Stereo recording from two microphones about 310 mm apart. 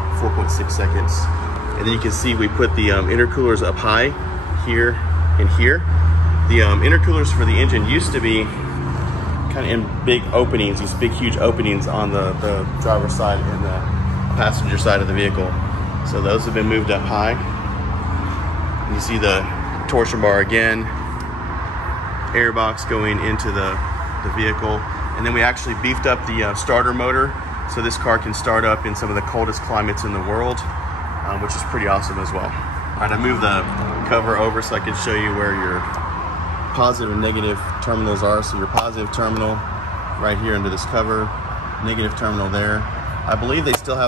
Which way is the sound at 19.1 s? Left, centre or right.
Centre.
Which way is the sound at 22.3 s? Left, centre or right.
Centre.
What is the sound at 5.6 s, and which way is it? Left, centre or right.
Speech, left.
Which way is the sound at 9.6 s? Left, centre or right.
Centre.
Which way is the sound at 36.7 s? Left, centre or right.
Centre.